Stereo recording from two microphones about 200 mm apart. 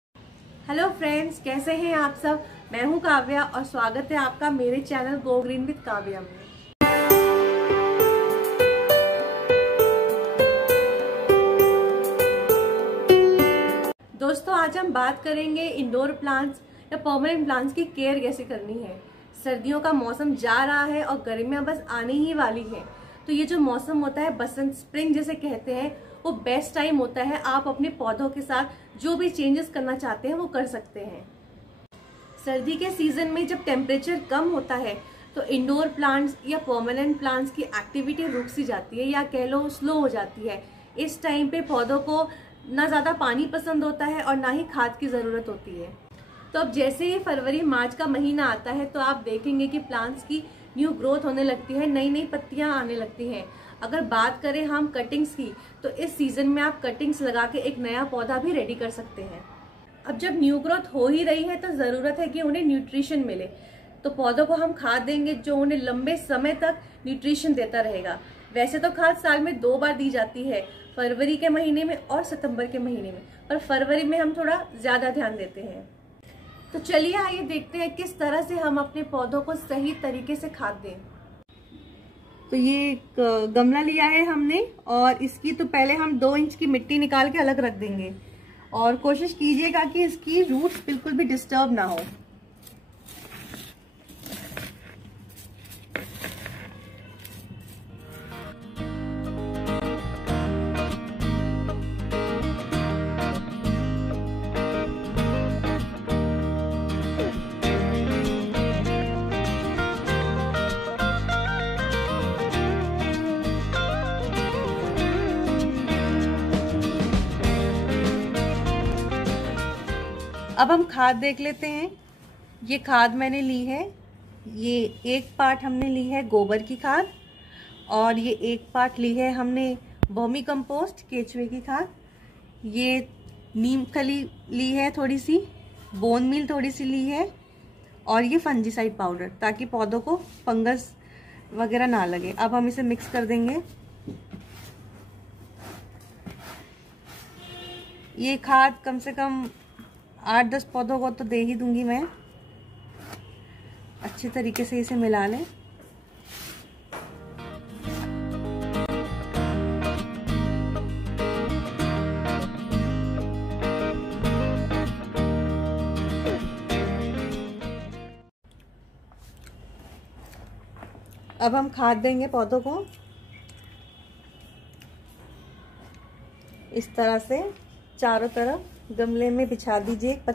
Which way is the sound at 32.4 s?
Centre (ahead or behind).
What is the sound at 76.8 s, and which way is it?
A woman's voice, centre (ahead or behind).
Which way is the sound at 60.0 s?
5° right (ahead or behind).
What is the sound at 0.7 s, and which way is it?
A woman's voice, centre (ahead or behind).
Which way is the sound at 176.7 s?
15° left (ahead or behind).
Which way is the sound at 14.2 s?
Centre (ahead or behind).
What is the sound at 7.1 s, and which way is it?
Music, centre (ahead or behind).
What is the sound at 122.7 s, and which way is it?
A woman's voice, centre (ahead or behind).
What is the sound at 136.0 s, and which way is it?
A woman's voice, centre (ahead or behind).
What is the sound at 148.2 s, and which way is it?
A woman's voice, 5° right (ahead or behind).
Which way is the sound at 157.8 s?
Centre (ahead or behind).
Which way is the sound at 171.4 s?
25° left (ahead or behind).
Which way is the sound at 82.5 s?
10° right (ahead or behind).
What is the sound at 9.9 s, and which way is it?
Music, 15° right (ahead or behind).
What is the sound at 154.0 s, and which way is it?
A woman's voice, 5° right (ahead or behind).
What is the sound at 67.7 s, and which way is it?
A woman's voice, centre (ahead or behind).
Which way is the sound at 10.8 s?
30° left (ahead or behind).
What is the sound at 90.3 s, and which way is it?
Speech, 20° right (ahead or behind).